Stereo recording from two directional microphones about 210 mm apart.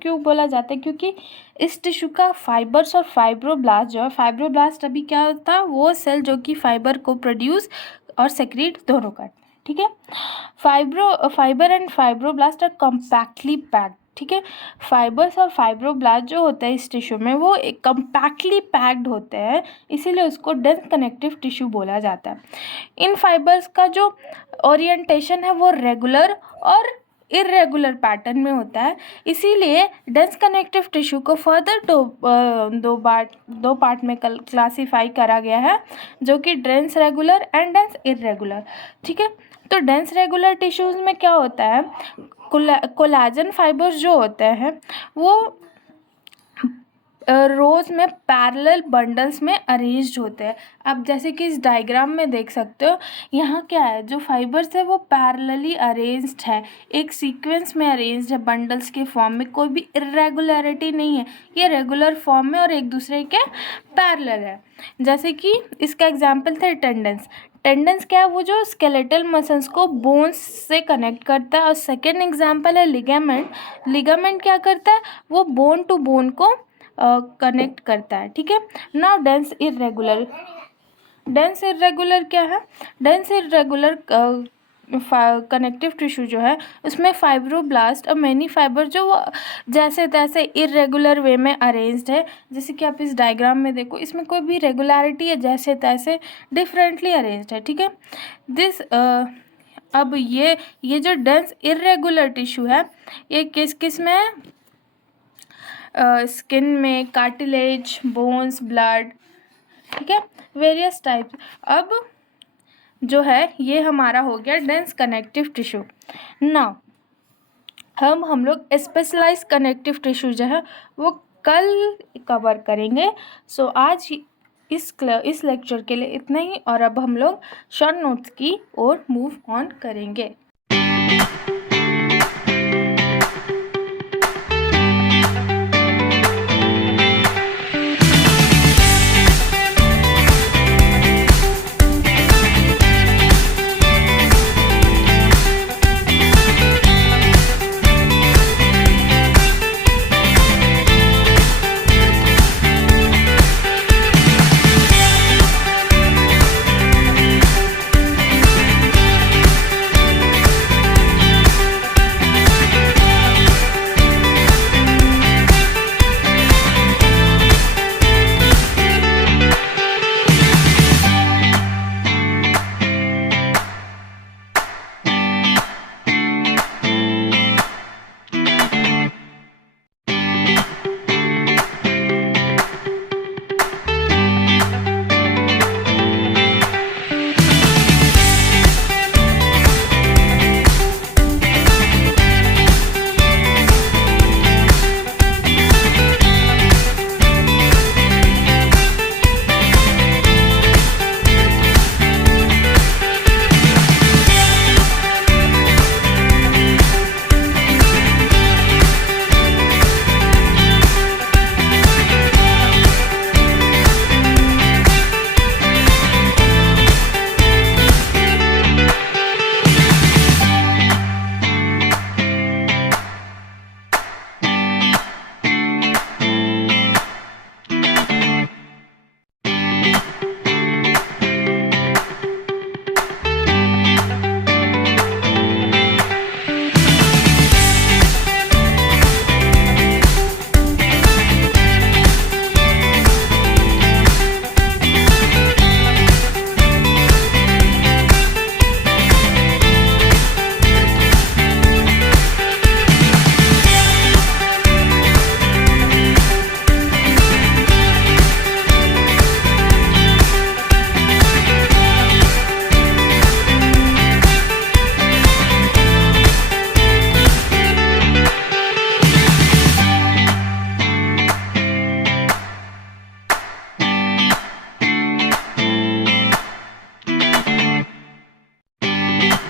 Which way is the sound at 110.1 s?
35° left (ahead or behind).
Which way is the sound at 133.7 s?
Centre (ahead or behind).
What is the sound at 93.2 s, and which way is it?
A woman's voice, 40° left (ahead or behind).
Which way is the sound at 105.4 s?
45° left (ahead or behind).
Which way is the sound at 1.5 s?
35° left (ahead or behind).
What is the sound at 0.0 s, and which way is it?
Speech, 30° left (ahead or behind).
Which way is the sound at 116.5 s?
35° left (ahead or behind).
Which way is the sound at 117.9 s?
35° left (ahead or behind).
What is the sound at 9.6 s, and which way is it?
Speech, 30° left (ahead or behind).